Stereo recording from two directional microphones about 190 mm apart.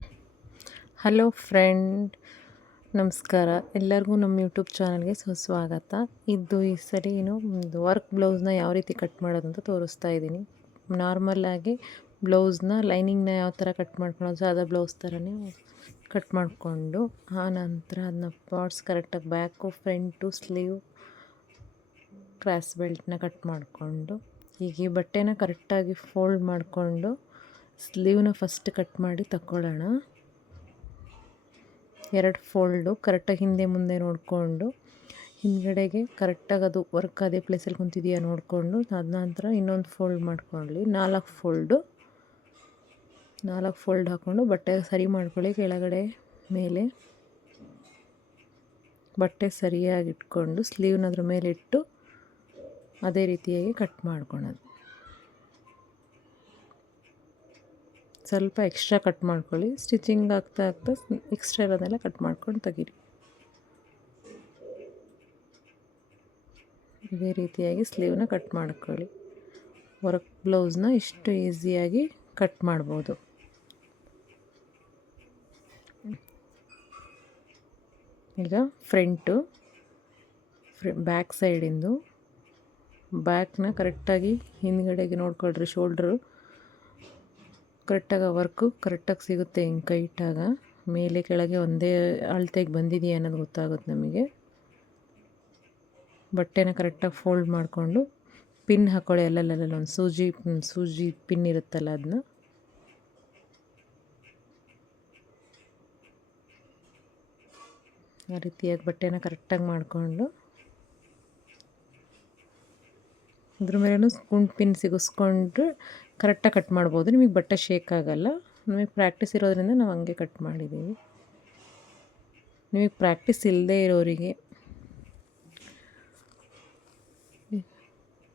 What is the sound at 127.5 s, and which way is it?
Speech, 10° left (ahead or behind).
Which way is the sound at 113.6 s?
15° left (ahead or behind).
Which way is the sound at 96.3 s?
20° left (ahead or behind).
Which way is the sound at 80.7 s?
15° left (ahead or behind).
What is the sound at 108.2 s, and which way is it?
Speech, 20° left (ahead or behind).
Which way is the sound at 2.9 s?
15° left (ahead or behind).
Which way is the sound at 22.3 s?
20° left (ahead or behind).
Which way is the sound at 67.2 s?
15° left (ahead or behind).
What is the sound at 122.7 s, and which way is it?
Speech, 20° left (ahead or behind).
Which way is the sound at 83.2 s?
15° left (ahead or behind).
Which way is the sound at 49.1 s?
15° left (ahead or behind).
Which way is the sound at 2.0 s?
15° left (ahead or behind).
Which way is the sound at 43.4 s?
15° left (ahead or behind).